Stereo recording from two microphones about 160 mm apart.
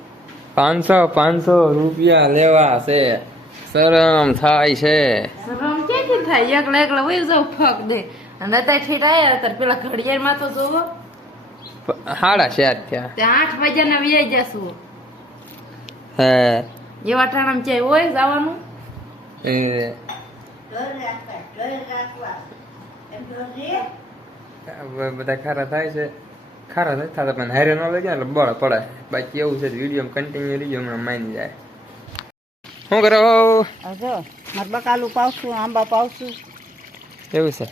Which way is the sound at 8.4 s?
20° right (ahead or behind).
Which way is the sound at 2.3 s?
45° right (ahead or behind).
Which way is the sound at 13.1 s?
65° left (ahead or behind).